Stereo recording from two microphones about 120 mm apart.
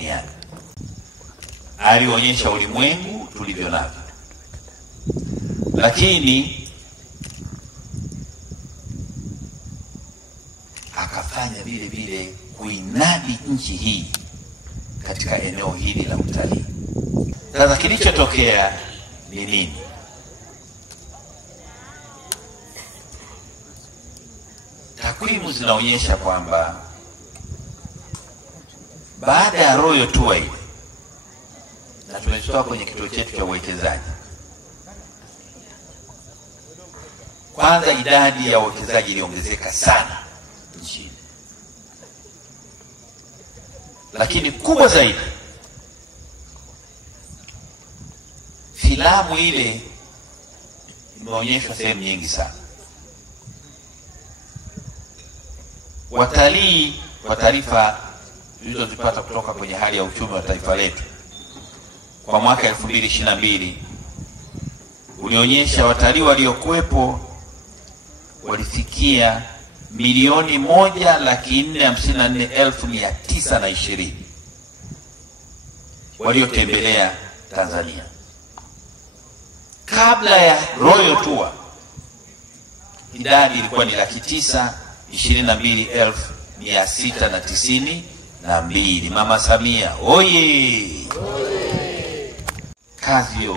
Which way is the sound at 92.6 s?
30° right (ahead or behind).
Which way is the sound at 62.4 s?
35° right (ahead or behind).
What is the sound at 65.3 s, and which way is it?
A man's voice, 35° right (ahead or behind).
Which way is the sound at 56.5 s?
35° right (ahead or behind).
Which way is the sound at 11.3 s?
35° right (ahead or behind).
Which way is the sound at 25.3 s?
35° right (ahead or behind).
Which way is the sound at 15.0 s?
35° right (ahead or behind).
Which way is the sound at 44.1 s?
35° right (ahead or behind).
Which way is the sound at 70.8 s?
35° right (ahead or behind).